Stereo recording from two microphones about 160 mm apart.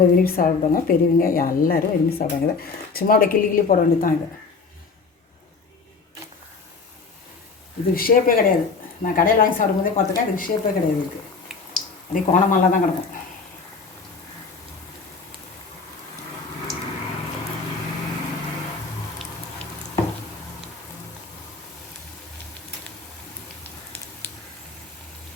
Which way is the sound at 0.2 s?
60° left (ahead or behind).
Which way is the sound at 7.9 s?
65° left (ahead or behind).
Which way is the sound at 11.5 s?
5° right (ahead or behind).